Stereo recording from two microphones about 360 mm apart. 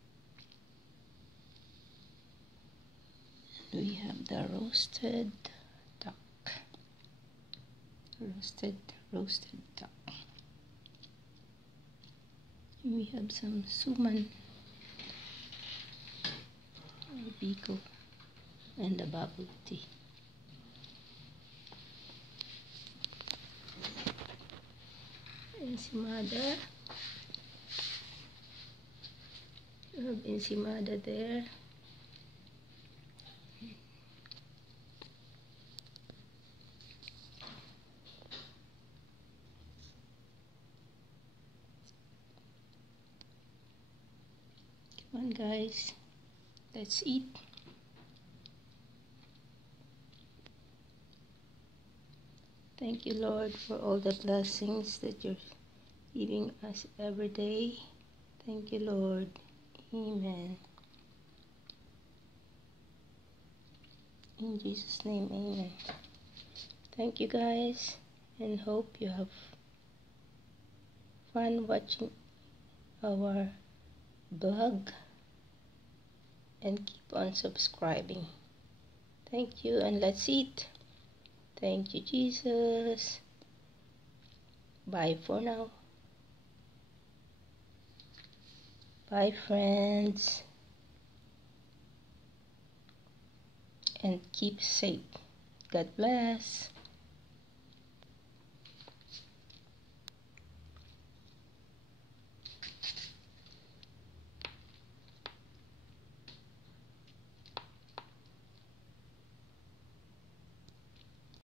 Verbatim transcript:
We have the roasted duck. Roasted, roasted duck. We have some suman or biko and the bubble tea. Ensimada. You have ensimada there. Come on guys, let's eat. Thank you, Lord, for all the blessings that you're giving us every day. Thank you, Lord. Amen. In Jesus' name, amen. Thank you guys, and hope you have fun watching our blog, and keep on subscribing. Thank you, and let's eat. Thank you, Jesus. Bye for now. Bye, friends. And keep safe. God bless.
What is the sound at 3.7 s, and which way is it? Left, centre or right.
Speech, centre.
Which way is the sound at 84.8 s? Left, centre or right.
Centre.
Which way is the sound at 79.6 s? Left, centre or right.
Centre.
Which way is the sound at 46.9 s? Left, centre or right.
Centre.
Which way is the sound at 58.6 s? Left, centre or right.
Centre.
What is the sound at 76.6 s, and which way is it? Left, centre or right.
Speech, centre.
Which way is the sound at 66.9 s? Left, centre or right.
Centre.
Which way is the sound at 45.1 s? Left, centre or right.
Centre.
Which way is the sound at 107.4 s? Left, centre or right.
Centre.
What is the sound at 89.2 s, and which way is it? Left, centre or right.
Speech, centre.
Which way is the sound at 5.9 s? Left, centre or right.
Centre.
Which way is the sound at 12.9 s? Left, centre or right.
Centre.